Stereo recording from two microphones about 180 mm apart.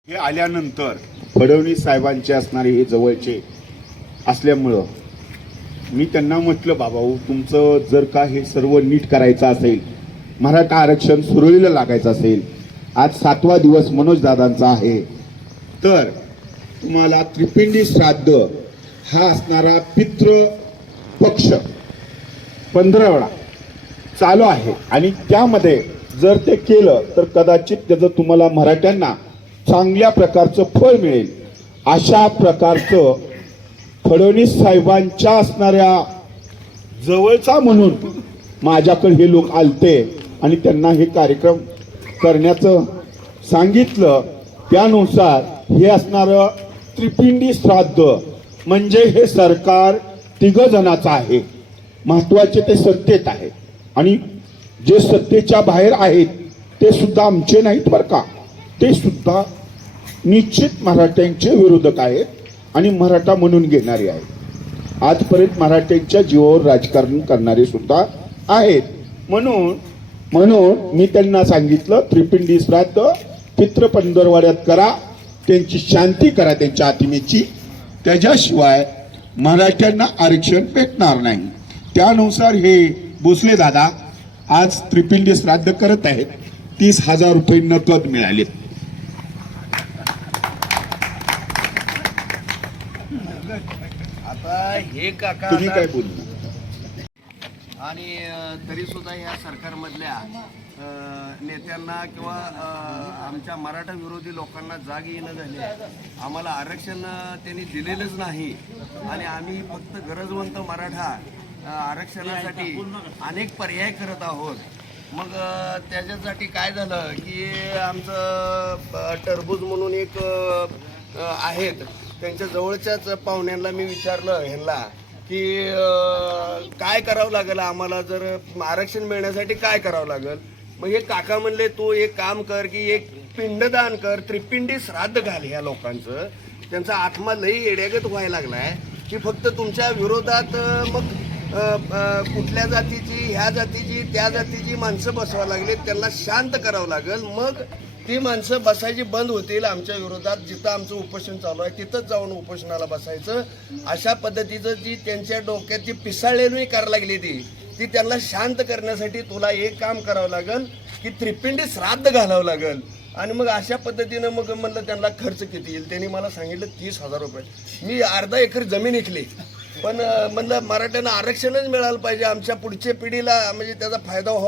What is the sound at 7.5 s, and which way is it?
Speech, 15° left (ahead or behind).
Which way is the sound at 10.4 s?
5° left (ahead or behind).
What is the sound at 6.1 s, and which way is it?
Speech, 15° left (ahead or behind).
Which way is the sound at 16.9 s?
60° left (ahead or behind).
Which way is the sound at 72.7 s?
5° left (ahead or behind).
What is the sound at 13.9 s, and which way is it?
Speech, 10° left (ahead or behind).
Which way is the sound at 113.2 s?
10° right (ahead or behind).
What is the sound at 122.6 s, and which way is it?
Speech, 20° right (ahead or behind).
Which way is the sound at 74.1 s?
25° left (ahead or behind).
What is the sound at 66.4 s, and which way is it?
A man's voice, 20° left (ahead or behind).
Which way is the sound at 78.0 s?
30° left (ahead or behind).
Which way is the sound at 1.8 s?
15° left (ahead or behind).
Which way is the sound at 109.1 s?
10° right (ahead or behind).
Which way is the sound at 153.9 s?
20° right (ahead or behind).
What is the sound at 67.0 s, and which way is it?
Speech, centre (ahead or behind).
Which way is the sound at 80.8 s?
35° left (ahead or behind).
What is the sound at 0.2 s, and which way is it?
Speech, 5° left (ahead or behind).